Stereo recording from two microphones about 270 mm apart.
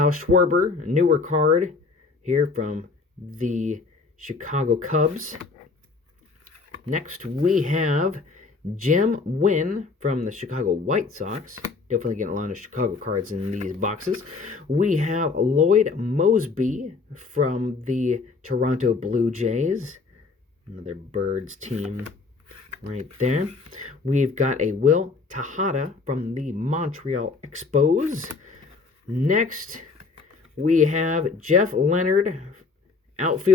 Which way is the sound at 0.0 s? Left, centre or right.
Right.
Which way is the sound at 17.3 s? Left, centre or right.
Right.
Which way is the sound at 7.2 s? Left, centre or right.
Right.